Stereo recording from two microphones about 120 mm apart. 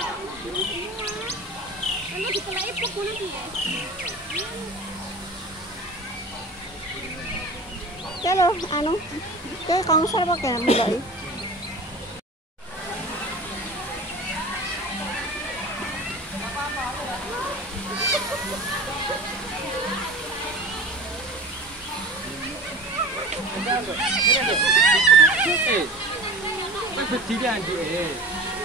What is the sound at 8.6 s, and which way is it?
Speech, 50° left (ahead or behind).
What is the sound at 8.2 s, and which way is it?
Speech, 30° left (ahead or behind).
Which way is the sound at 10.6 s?
60° left (ahead or behind).